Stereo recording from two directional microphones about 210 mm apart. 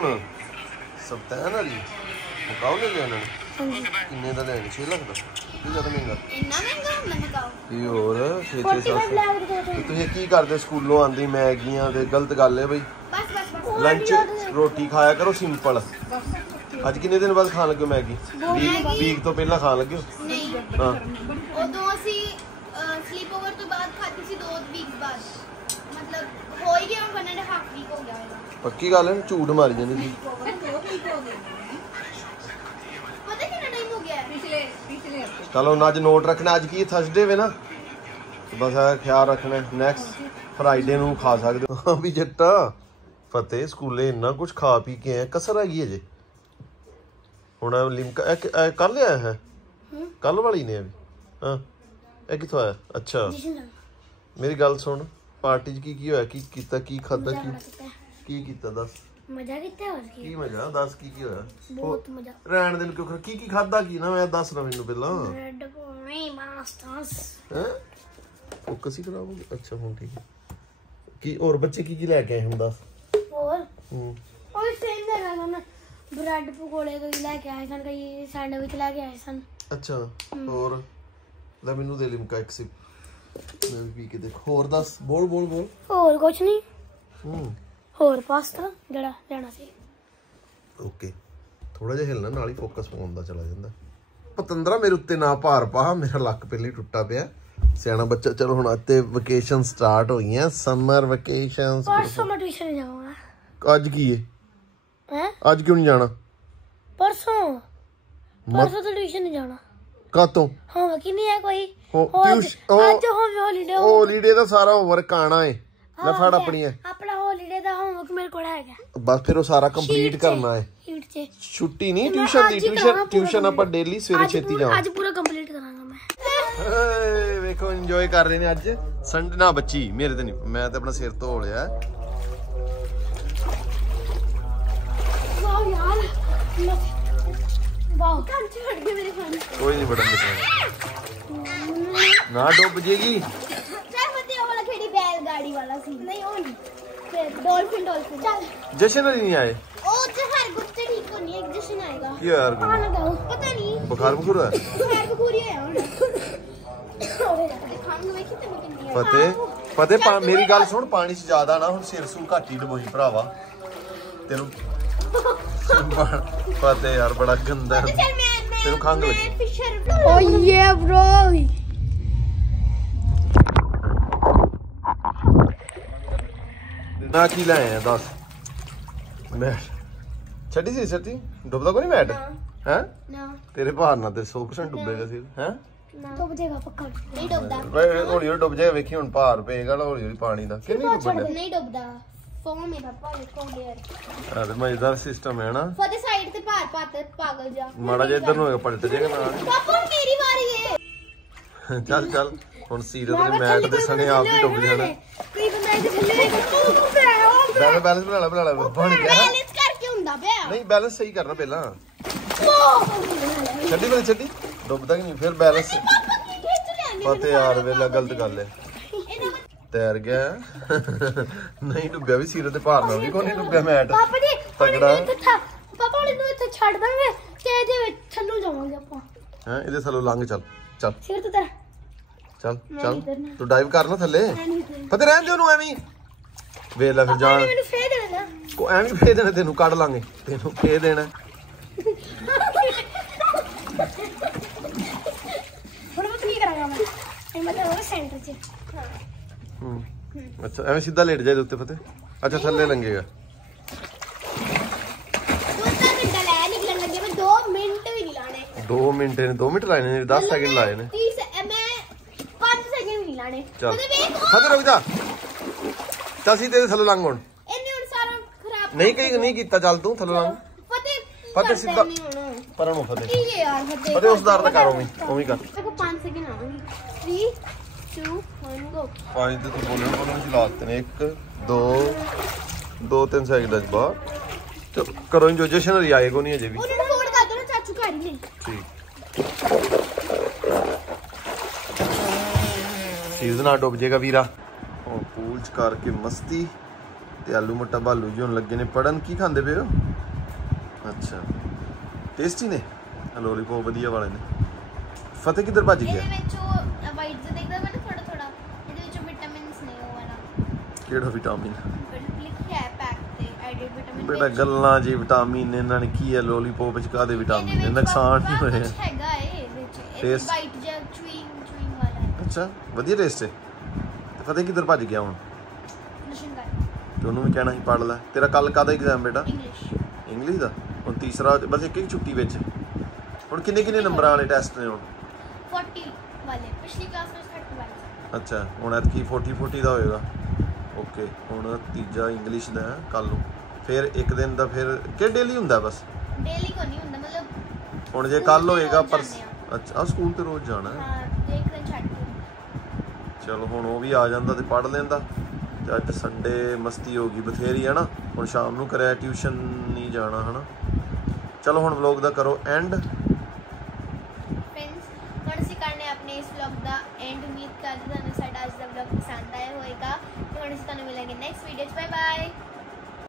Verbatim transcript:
सब तैन वाली मकाओ ले लिया उन्होंने किन्ने दा लेने छे लाख दा इतना ज्यादा महंगा इतना महंगा ਹੁੰਦਾ ਮਕਾਓ ਕੀ ਹੋਰ ਛੇ ਛੇ ਤੁਸੀਂ ਕੀ ਕਰਦੇ ਸਕੂਲੋਂ ਆਂਦੀ ਮੈਗੀਆਂ ਤੇ ਗਲਤ ਗੱਲ ਹੈ ਬਈ ਬਸ ਬਸ ਲੰਚ ਰੋਟੀ ਖਾਇਆ ਕਰੋ ਸਿੰਪਲ ਅੱਜ ਕਿੰਨੇ ਦਿਨ ਬਾਅਦ ਖਾਣ ਲੱਗੇ ਮੈਗੀ ਵੀਕ ਤੋਂ ਪਹਿਲਾਂ ਖਾਣ ਲੱਗੇ ਹੋ ਨਹੀਂ ਹਾਂ ਉਦੋਂ ਅਸੀਂ ਸਲੀਪ ਓਵਰ ਤੋਂ ਬਾਅਦ ਖਾਧੀ ਸੀ ਦੋ ਵੀਕ ਬਾਅਦ मतलब हो ही गया वन एंड हाफ वीक हो गया पक्की गल है झूठ मारी जांदी थी पता कितना टाइम हो गया पिछले पिछले हफ्ते चलो आज नोट रखना आज की थर्सडे वे ना बस ख्याल रखना नेक्स्ट फ्राइडे नु खा सकदे हो भी जट्टा फतेह स्कूले इतना कुछ खा पी के आए कसर आ गई है जे हुन लिमका कल आया है कल वाली ने अभी हां ए किथों आया अच्छा मेरी गल सुन पार्टी की की होया की कीता की खादा की की कीता दस मजा कीता और की की मजा दस की की होया बहुत मजा रहन दिन क्यों की की खादा की ना मैं दस ना मेनू पहला ब्रेड नहीं मास्टर्स हैं फोकस ही खराब हो गया अच्छा हुन ठीक है की और बच्चे की की लेके आए हम दस और हम्म और सेम लगा ना ब्रेड पकोड़े कोई लेके आए सन कई सैंडविच लेके आए सन अच्छा और ले मेनू दे लिमका एक सिप मैं भी पी के देख और दस बोल बोल बोल और कुछ नहीं हम्म और पास्ता जड़ा लेना सी ओके थोड़ा जिहा हिलना नाल ही फोकस पाउंदा चला जांदा पतंदरा मेरे उत्ते ना भार पा मेरा लक पहले टुट्टा पिया सियाना बच्चा चलो हुण अते वेकेशन स्टार्ट हो गईयां समर वेकेशंस परसों मैं ट्यूशन जाऊंगा आज की है हैं आज क्यों नहीं जाना परसों परसों तो ट्यूशन नहीं जाना कातों हां कि नहीं है कोई आज हॉलीडे हॉलीडे दा सारा होमवर्क आना है ना साड़ा अपनी है अपना हॉलीडे दा होमवर्क मेरे कोल है बस फिर वो सारा कंप्लीट करना है छुट्टी नहीं ट्यूशन दी ट्यूशन ट्यूशन अपन डेली सवेरे छेती जाओ आज पूरा कंप्लीट करांगा मैं ए देखो एंजॉय कर रहे ने आज संडे ना बच्ची मेरे ते नहीं मैं ते अपना सिर धो लिया वाओ यार वाओ काम छोड़ के मेरे फोन कोई नहीं बटन दबाना ना डूब जाएगी चल मत ये वाला खेड़ी बैलगाड़ी वाला सीन नहीं हो नहीं फिर डॉल्फिन डॉल्फिन चल जशन नहीं आए ओ जहर गुप्ते ठीक होनी एक जशन आएगा यार कहां लगाओ पता नहीं बुखार बुखार है बुखार बुखार ही है दिखाऊंगा मैं कितने में कितनी फतेह फतेह मेरी गल सुन पानी से ज्यादा ना हुन सिर सू घाटी डबोई भरावा तेनु फतेह यार बड़ा गंदा है तेनु खंग लगी ओ ये ब्रो ना की लाए हैं दस मैट छड़ी सी सच्ची डुबदा कोई मैट हैं ना तेरे भार ना ते सौ परसेंट डुबेगा सिर हैं ना डुब जाएगा पक्का नहीं डुबदा हौली हौली डुब जाएगा वेखी हुन भार पेगा हौली हौली पानी दा कि नहीं डुबदा नहीं डुबदा फोन में पापा देखो यार अरे मजेदार सिस्टम है ना फते साइड ते भार पाते पागल जा माड़ा जे इधर नु पलट जाएगा ना पापा मेरी बारी है चल चल हुण सीरत ने मैट दसने आप भी डुब जाना कई बंदा इधर थल्ले बैलेंस बैलेंस बना ला बना ला बन गया बैलेंस करके हुंदा पे नहीं बैलेंस सही करना पहला छड्डी बने छड्डी डुबदा कि नहीं फिर बैलेंस पते यार वेला गलत गल है तैर गया नहीं डुबया भी सीरत ते भार ना भी कोई नहीं डुबया मैट पापा जी तगड़ा पापा ने नु इथे छड़ दांगे ते दे थल्लों जावांगे ਆਪਾਂ हां इधर थल्लों लंघ चल चल सिर तो तेरा चल चल तू डाइव करना थल्ले पता रहन दे ओनु एवें वेला फिर जान मैंने फे देना को एवें फे देना तेनु काट लांगे तेनु फे देना ਹੁਣ ਮੈਂ ਕੀ ਕਰਾਂਗਾ ਮੈਂ ਇਹ ਮਤਲਬ ਉਹ ਸੈਂਟਰ 'ਚ ਹਾਂ ਹੂੰ ਅੱਛਾ ਐਵੇਂ ਸਿੱਧਾ ਲੇਟ ਜਾਏ ਉੱਤੇ ਫਤੇ ਅੱਛਾ ਥੱਲੇ ਲੰਗੇਗਾ दो मिनट ने दो मिनट लाए ने दस सेकंड लाए ने मैं पांच सेकंड नहीं लाने चल फते रुक जा चल सीधे थल्ले लंघ हुन इन्ने हुन सारा खराब नहीं कहीं नहीं कीता चल तू थल्ले लंघ फते फते सीधा परन हो फते ठीक है यार फते फते उस दार तक करो मैं ओमी कर देखो पांच सेकंड आऊंगी थ्री टू वन गो पांच ते तू बोलने बोलने चलाते ने एक दो दो तीन सेकंड बाद चल करो जो जशनरी आएगा नहीं अजे भी ठीक सीजन ना डुब जाएगा वीरा पूल च करके मस्ती ते आलू मट्टा बालू जी हुण लगे ने पढ़न की खांदे पे हो अच्छा टेस्टी ने लॉलीपॉप वधिया वाले ने फतेह किधर भज गया ਇਹਦੇ ਵਿੱਚ ਵਾਈਟ ਜੇ ਦੇਖਦਾ ਮੈਂ ਥੋੜਾ ਥੋੜਾ ਇਹਦੇ ਵਿੱਚ ਵਿਟਾਮਿਨਸ ਨੇ ਉਹ ਵਾਲਾ ਕਿਹੜਾ ਵਿਟਾਮਿਨ ਲਿਖਿਆ ਹੈ ਪੈਕ ਤੇ ਐਡਿਡ ਵਿਟਾਮਿਨ बेटा गल्लां जी विटामिन इन्हां ने की है लॉलीपॉप विच कादे विटामिन ने नुकसान नहीं होए कुछ हैगा ए विच एक वाइट जे च्यूइंग च्यूइंग वाला है अच्छा वधिया टेस्ट है ते फतेह किधर भज गया हुन ट्यूशन कर ते ओनु भी कहना ही पढ़ ले तेरा कल कादा एग्जाम बेटा इंग्लिश इंग्लिश दा हुन तीसरा बस एक एक छुट्टी विच हुन किन्ने किन्ने नंबर वाले टेस्ट ने हुन चालीस वाले पिछली क्लास में तीस वाले अच्छा हुन एत की चालीस चालीस दा होएगा ओके हुन तीजा इंग्लिश दा कल नु फिर एक दिन दा फिर के डेली हुंदा बस डेली को नहीं हुंदा मतलब हुन जे कल होएगा पर अच्छा स्कूल ते रोज जाना है हां एक दिन छੱਡ के चलो हुन ओ भी आ जांदा ते पढ़ लेंदा ते अज संडे मस्ती होगी बथेरी है ना हुन शाम नु करे ट्यूशन नहीं जाना है ना चलो हुन व्लॉग दा करो एंड फ्रेंड्स हुन ਅਸੀਂ करने अपने इस व्लॉग दा एंड उम्मीद करदे ਤੁਹਾਨੂੰ ਸਾਡਾ ਅੱਜ ਦਾ व्लॉग पसंद आया होएगा ਤੇ ਹੁਣ ਅਸੀਂ ਤੁਹਾਨੂੰ ਮਿਲਾਂਗੇ नेक्स्ट वीडियो च बाय बाय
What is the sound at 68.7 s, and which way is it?
Speech, 15° left (ahead or behind).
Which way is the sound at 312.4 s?
Centre (ahead or behind).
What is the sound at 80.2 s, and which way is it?
Speech, centre (ahead or behind).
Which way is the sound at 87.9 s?
Centre (ahead or behind).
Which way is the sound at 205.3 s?
5° left (ahead or behind).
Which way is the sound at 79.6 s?
25° left (ahead or behind).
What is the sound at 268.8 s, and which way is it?
Speech, 10° left (ahead or behind).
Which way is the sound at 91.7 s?
15° left (ahead or behind).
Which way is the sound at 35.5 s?
5° left (ahead or behind).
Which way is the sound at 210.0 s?
Centre (ahead or behind).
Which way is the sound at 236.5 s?
Centre (ahead or behind).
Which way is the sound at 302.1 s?
Centre (ahead or behind).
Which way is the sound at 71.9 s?
65° left (ahead or behind).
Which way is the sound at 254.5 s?
50° left (ahead or behind).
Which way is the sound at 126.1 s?
Centre (ahead or behind).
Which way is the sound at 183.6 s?
10° left (ahead or behind).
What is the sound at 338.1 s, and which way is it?
Speech, centre (ahead or behind).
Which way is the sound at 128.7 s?
30° left (ahead or behind).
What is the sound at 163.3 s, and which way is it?
Music, centre (ahead or behind).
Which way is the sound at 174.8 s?
5° left (ahead or behind).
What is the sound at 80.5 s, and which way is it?
Speech, 25° left (ahead or behind).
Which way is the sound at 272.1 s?
25° left (ahead or behind).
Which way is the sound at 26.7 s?
5° left (ahead or behind).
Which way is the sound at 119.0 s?
Centre (ahead or behind).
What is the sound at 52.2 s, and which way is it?
Speech, 20° left (ahead or behind).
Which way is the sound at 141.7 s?
Centre (ahead or behind).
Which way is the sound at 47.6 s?
20° left (ahead or behind).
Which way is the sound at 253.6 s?
Centre (ahead or behind).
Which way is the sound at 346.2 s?
Centre (ahead or behind).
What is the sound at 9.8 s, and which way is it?
A man's voice, 5° left (ahead or behind).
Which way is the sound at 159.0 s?
10° left (ahead or behind).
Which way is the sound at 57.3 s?
Centre (ahead or behind).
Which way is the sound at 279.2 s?
Centre (ahead or behind).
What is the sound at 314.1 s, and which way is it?
Speech, centre (ahead or behind).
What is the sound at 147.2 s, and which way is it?
Speech, 5° left (ahead or behind).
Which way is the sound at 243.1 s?
Centre (ahead or behind).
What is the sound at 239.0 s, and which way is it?
Speech, 5° left (ahead or behind).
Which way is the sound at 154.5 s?
Centre (ahead or behind).